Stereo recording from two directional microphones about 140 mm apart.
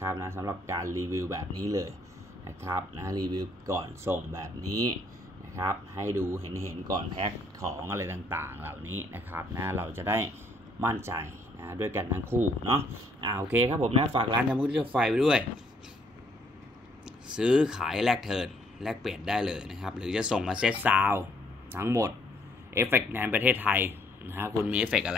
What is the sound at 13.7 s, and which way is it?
Speech, 45° right (ahead or behind).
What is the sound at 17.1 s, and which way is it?
Speech, 5° right (ahead or behind).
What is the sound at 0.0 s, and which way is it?
Speech, 20° right (ahead or behind).